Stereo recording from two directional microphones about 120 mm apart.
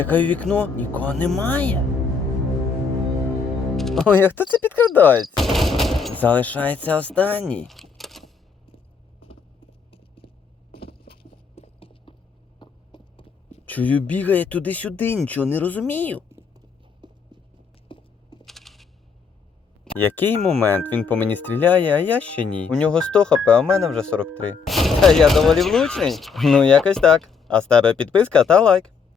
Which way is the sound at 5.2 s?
Centre (ahead or behind).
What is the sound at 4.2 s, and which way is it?
Speech, 15° left (ahead or behind).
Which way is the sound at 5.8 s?
Centre (ahead or behind).